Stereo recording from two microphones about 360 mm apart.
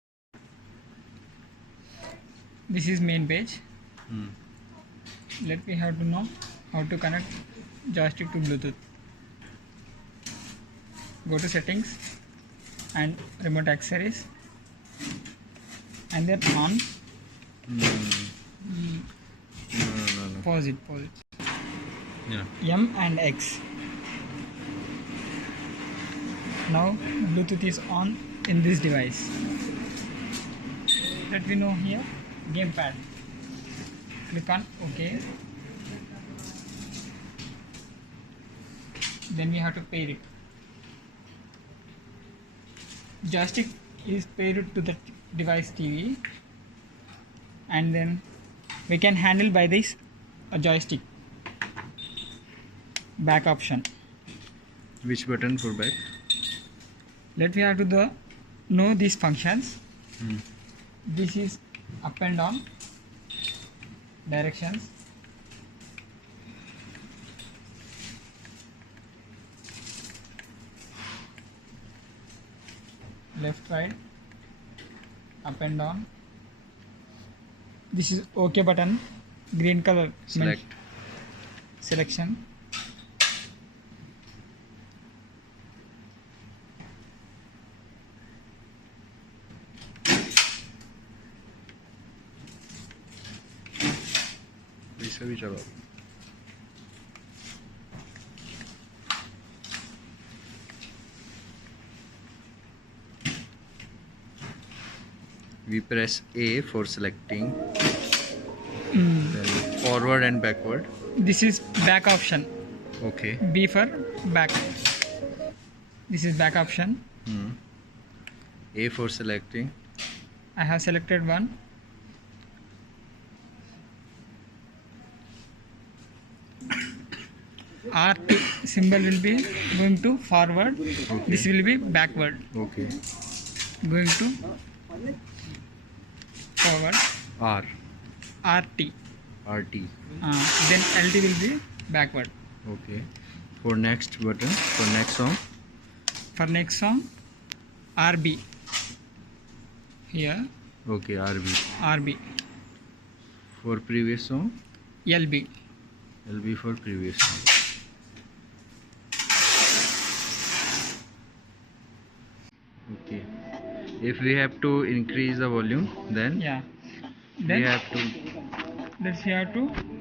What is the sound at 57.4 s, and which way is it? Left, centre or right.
Speech, right.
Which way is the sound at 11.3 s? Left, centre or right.
Right.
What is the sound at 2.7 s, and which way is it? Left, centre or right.
Speech, right.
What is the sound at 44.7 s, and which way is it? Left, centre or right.
Speech, centre.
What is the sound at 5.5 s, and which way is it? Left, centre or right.
Speech, right.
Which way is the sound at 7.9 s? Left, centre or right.
Right.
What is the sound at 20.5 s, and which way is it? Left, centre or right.
Speech, right.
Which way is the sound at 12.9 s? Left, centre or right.
Right.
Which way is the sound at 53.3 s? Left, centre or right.
Centre.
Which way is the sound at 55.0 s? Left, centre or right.
Centre.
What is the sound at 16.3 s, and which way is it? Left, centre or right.
Speech, right.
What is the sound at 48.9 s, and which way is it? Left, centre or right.
Speech, centre.